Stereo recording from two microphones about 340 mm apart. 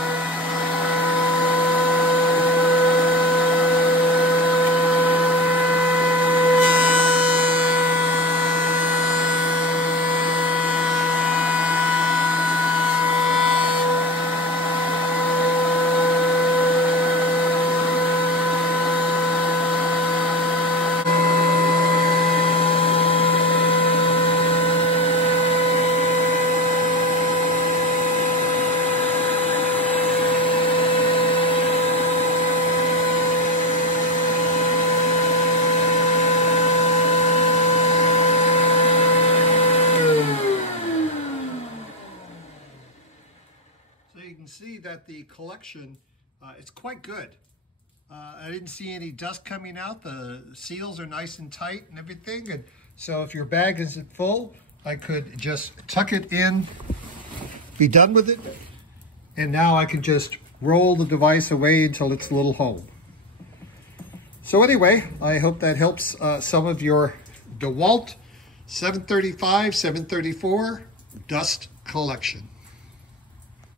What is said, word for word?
See that the collection uh, it's quite good. Uh, I didn't see any dust coming out. The seals are nice and tight and everything. And so if your bag isn't full, I could just tuck it in, be done with it. And now I can just roll the device away until it's a little home. So anyway, I hope that helps uh, some of your DeWalt seven thirty-five, seven thirty-four dust collection.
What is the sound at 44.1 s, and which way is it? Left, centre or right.
A man's voice, centre.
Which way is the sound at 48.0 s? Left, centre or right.
Centre.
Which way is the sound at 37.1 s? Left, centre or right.
Centre.